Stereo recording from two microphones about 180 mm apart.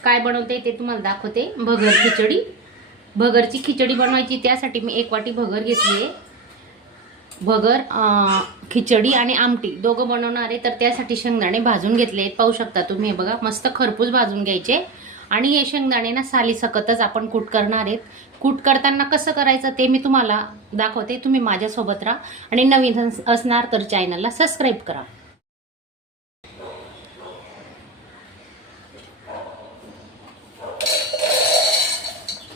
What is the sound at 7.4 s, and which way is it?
A woman's voice, 55° right (ahead or behind).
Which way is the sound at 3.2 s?
65° right (ahead or behind).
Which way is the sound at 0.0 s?
55° right (ahead or behind).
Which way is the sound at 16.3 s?
45° right (ahead or behind).